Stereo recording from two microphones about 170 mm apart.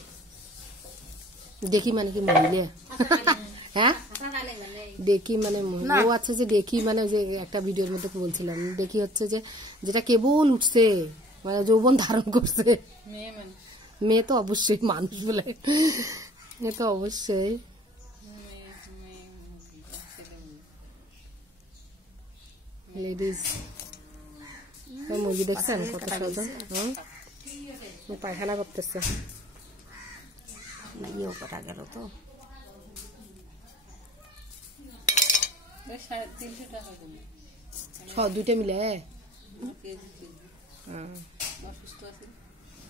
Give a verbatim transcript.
देखी माने कि मरिले হ্যাঁ দেখি মানে ও আছে যে দেখি মানে যে একটা ভিডিওর মধ্যে বলছিলাম দেখি হচ্ছে যে যেটা কেবল উঠছে মানে যৌবন ধারণ করছে মেয়ে মানে মেয়ে তো অবশ্যই মানুষ বলে মেয়ে তো অবশ্যই লেডিস মুরগি দেখছেন কত সুন্দর হুম পায়খানা করতেছে ইও করা গেল তো তিনশো টাকা করে দুইটা মিলে হ্যাঁ অসুস্থ আছে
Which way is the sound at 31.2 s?
20° right (ahead or behind).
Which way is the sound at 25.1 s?
20° right (ahead or behind).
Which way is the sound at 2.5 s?
25° right (ahead or behind).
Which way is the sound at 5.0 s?
25° right (ahead or behind).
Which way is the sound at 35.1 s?
50° left (ahead or behind).